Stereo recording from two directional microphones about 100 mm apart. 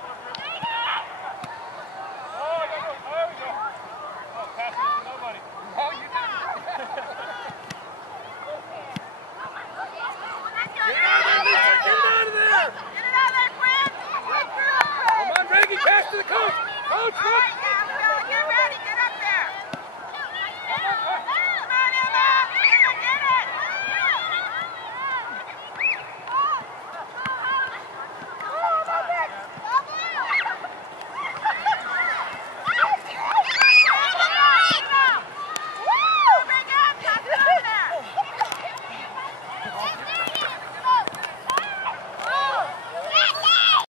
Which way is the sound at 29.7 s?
15° left (ahead or behind).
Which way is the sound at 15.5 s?
25° right (ahead or behind).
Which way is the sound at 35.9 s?
15° right (ahead or behind).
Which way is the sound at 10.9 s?
45° right (ahead or behind).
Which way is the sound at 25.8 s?
10° left (ahead or behind).